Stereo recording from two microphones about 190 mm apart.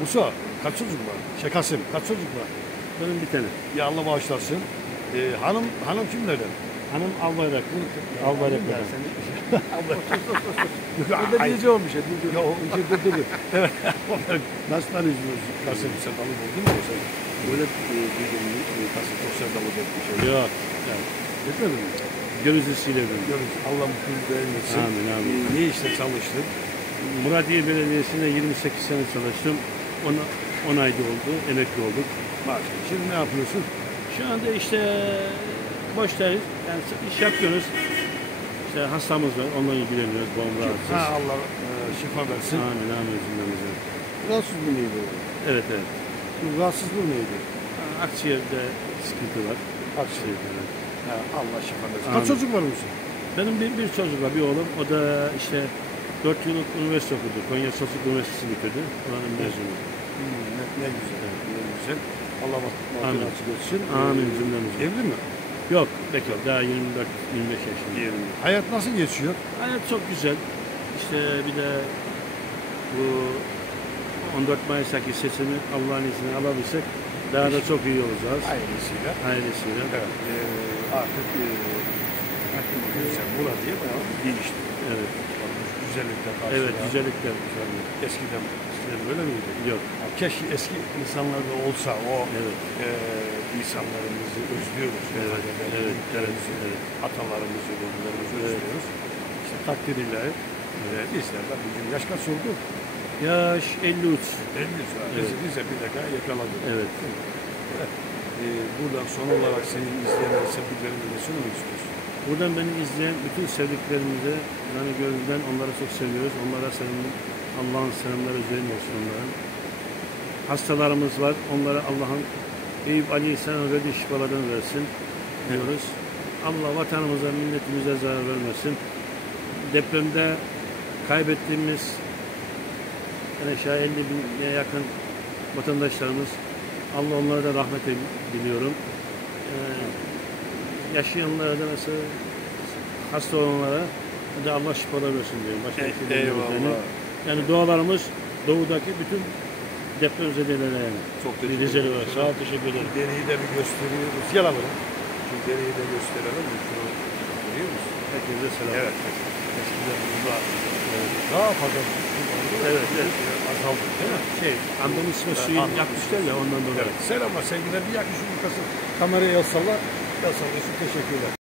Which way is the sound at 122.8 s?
15° right (ahead or behind).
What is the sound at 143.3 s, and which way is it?
Speech, 20° right (ahead or behind).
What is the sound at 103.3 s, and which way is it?
Speech, 20° right (ahead or behind).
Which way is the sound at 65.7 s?
25° right (ahead or behind).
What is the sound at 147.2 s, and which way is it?
Speech, 20° right (ahead or behind).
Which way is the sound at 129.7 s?
20° right (ahead or behind).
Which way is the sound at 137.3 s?
20° right (ahead or behind).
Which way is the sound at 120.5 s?
20° right (ahead or behind).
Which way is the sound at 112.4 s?
20° right (ahead or behind).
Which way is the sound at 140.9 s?
15° right (ahead or behind).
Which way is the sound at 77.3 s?
20° right (ahead or behind).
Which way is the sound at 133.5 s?
15° right (ahead or behind).